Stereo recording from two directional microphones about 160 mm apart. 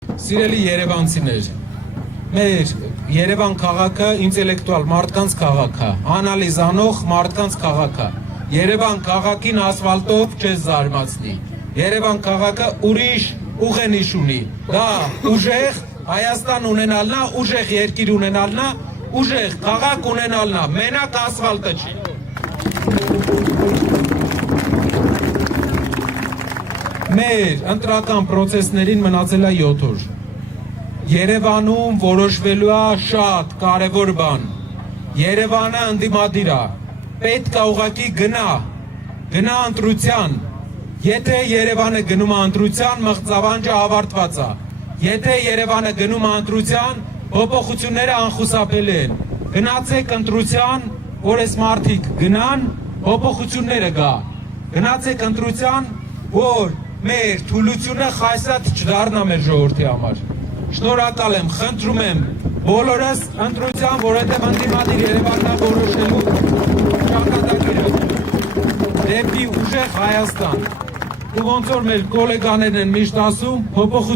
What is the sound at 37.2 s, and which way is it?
Speech, 15° right (ahead or behind).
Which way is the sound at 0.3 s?
15° right (ahead or behind).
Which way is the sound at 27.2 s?
15° right (ahead or behind).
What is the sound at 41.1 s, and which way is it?
Speech, 15° right (ahead or behind).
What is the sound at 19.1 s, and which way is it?
A man's voice, 15° right (ahead or behind).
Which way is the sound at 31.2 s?
15° right (ahead or behind).